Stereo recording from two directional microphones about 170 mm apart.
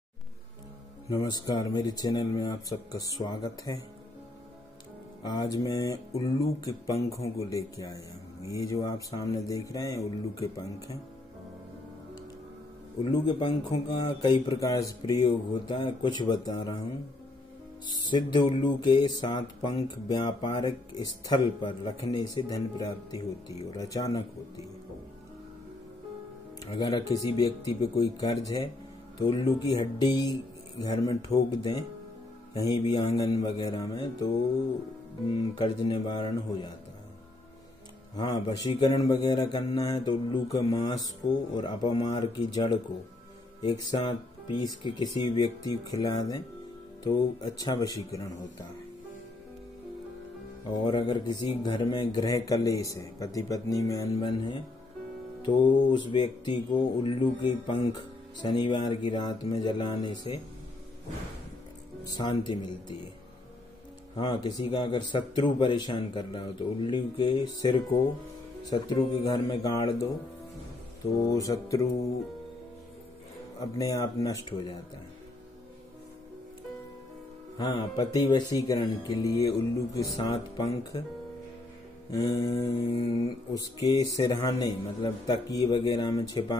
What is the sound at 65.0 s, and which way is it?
Speech, 25° left (ahead or behind).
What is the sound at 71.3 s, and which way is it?
Speech, 20° left (ahead or behind).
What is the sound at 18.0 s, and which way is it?
Speech, 25° left (ahead or behind).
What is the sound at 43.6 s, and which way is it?
Speech, 25° left (ahead or behind).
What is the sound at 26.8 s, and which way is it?
Speech, 20° left (ahead or behind).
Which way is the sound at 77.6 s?
25° left (ahead or behind).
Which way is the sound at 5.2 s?
20° left (ahead or behind).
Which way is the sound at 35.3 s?
25° left (ahead or behind).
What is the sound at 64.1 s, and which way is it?
Speech, 25° left (ahead or behind).